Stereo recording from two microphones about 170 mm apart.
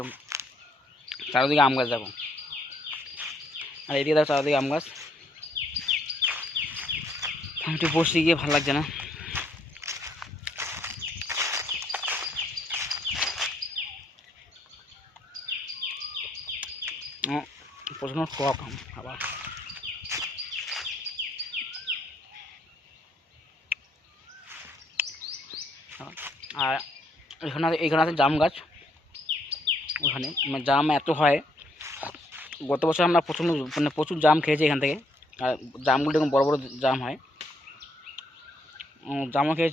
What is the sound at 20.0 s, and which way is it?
Bird, 15° right (ahead or behind).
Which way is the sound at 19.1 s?
10° right (ahead or behind).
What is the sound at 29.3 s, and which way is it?
Chirp, 35° right (ahead or behind).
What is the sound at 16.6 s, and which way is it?
Bird, 10° right (ahead or behind).